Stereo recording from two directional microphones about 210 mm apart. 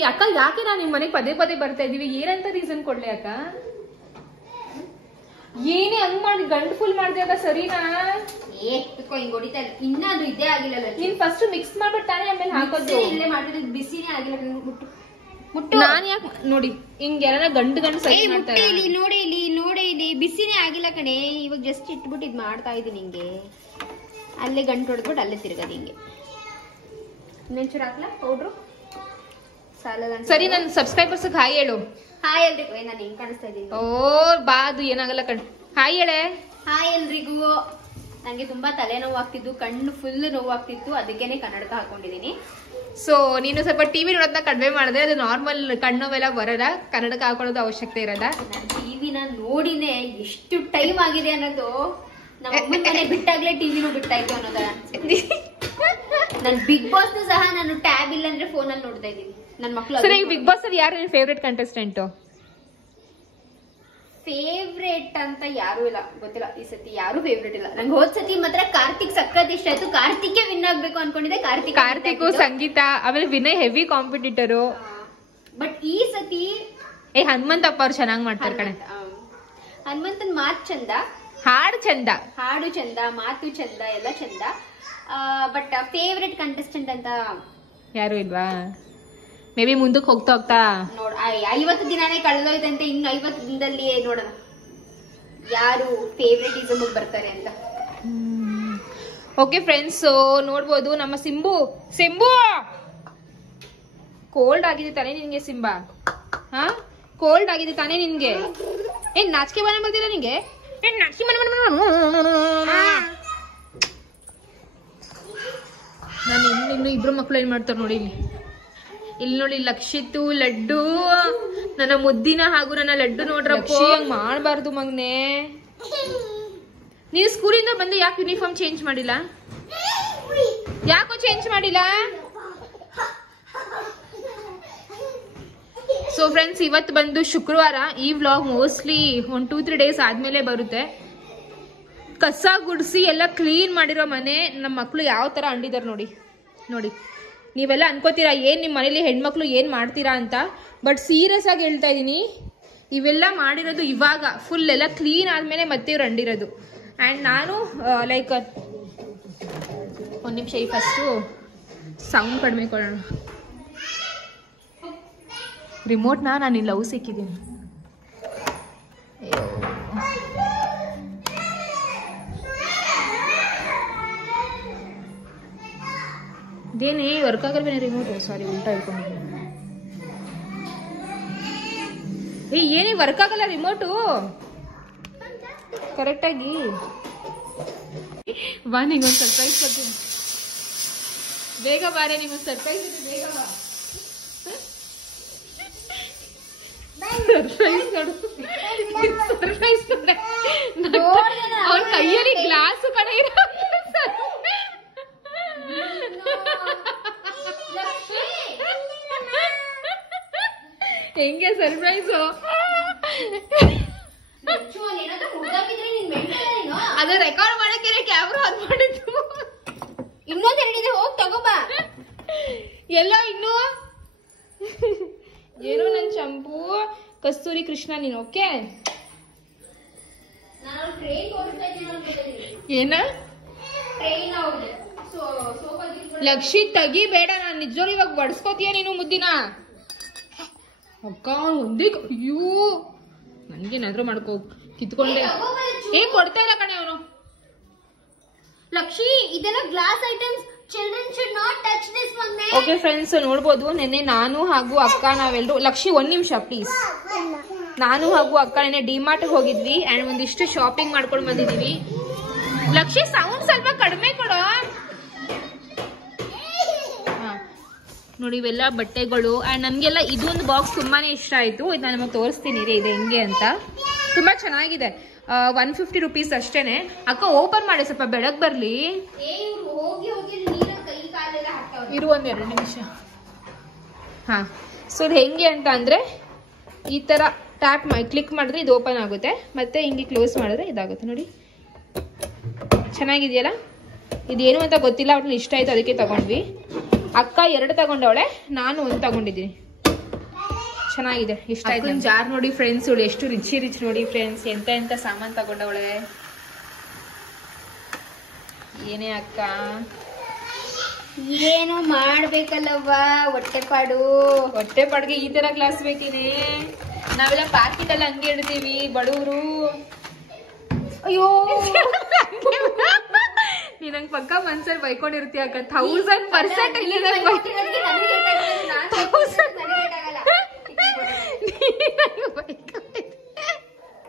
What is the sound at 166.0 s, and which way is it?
A woman's voice, 10° right (ahead or behind).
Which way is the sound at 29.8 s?
5° left (ahead or behind).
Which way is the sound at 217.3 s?
20° left (ahead or behind).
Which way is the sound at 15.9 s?
20° right (ahead or behind).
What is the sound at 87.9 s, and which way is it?
A woman's voice, 10° left (ahead or behind).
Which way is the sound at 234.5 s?
20° left (ahead or behind).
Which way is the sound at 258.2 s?
25° right (ahead or behind).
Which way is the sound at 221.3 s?
20° left (ahead or behind).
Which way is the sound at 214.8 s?
20° left (ahead or behind).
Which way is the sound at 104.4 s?
5° right (ahead or behind).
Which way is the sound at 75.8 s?
5° right (ahead or behind).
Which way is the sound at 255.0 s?
5° right (ahead or behind).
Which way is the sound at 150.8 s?
20° right (ahead or behind).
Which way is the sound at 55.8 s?
15° left (ahead or behind).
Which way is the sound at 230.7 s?
20° left (ahead or behind).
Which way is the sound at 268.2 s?
Centre (ahead or behind).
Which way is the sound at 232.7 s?
Centre (ahead or behind).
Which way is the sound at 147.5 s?
10° right (ahead or behind).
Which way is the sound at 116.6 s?
15° right (ahead or behind).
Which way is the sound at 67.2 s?
10° right (ahead or behind).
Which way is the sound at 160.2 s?
5° right (ahead or behind).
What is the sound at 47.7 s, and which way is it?
A woman's voice, centre (ahead or behind).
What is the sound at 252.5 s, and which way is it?
A woman's voice, 5° right (ahead or behind).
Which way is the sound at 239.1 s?
Centre (ahead or behind).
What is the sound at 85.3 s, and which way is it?
A woman's voice, 5° right (ahead or behind).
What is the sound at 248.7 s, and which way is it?
A woman's voice, 20° left (ahead or behind).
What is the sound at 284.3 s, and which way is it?
A woman's voice, 15° right (ahead or behind).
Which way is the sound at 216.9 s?
Centre (ahead or behind).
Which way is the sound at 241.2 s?
20° left (ahead or behind).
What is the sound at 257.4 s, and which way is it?
A child's voice, 5° right (ahead or behind).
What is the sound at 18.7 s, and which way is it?
A woman's voice, 35° left (ahead or behind).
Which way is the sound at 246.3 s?
25° left (ahead or behind).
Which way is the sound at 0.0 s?
15° right (ahead or behind).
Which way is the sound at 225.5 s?
Centre (ahead or behind).